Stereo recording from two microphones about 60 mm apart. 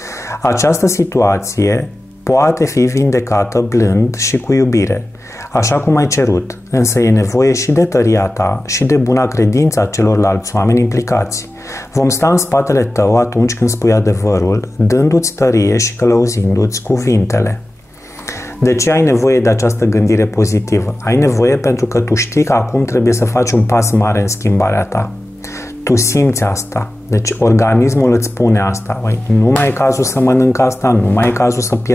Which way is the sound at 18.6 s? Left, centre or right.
Left.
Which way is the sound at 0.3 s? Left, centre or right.
Left.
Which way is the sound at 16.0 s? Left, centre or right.
Left.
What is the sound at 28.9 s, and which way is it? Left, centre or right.
Speech, left.